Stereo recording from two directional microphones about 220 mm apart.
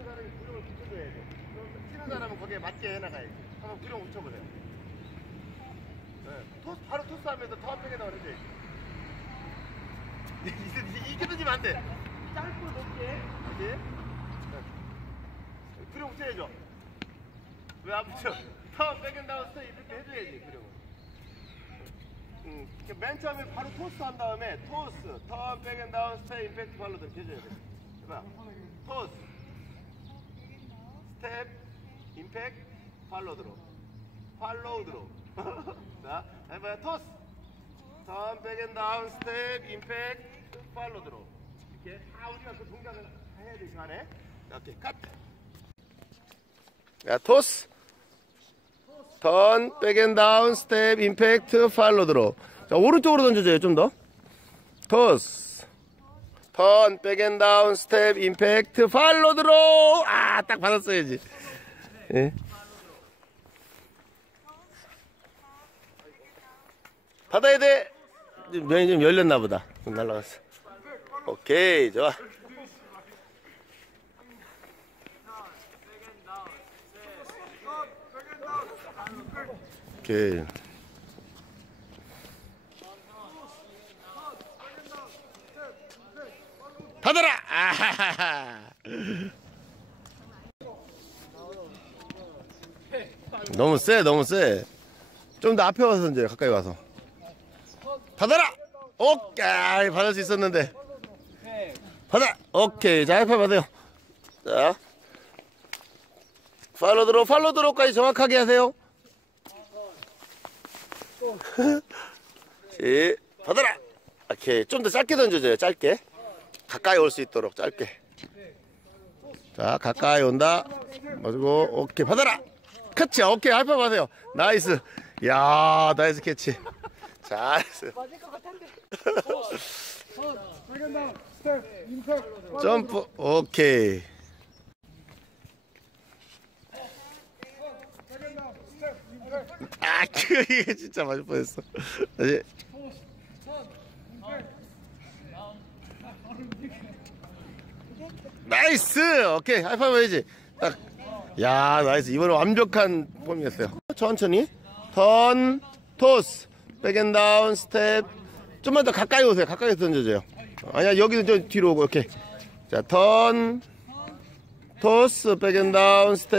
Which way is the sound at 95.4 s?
5° right (ahead or behind).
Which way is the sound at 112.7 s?
10° left (ahead or behind).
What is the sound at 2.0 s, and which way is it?
Speech, 15° right (ahead or behind).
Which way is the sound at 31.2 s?
10° right (ahead or behind).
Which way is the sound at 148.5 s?
Centre (ahead or behind).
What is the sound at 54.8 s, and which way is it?
Mechanisms, 5° left (ahead or behind).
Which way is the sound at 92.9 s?
50° right (ahead or behind).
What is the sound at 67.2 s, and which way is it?
Speech, 5° left (ahead or behind).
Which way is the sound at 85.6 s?
15° right (ahead or behind).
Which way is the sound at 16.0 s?
15° right (ahead or behind).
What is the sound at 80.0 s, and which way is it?
Speech, centre (ahead or behind).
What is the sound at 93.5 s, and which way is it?
Speech, centre (ahead or behind).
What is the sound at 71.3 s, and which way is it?
Speech, centre (ahead or behind).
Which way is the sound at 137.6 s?
45° left (ahead or behind).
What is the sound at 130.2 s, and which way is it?
Speech, 40° left (ahead or behind).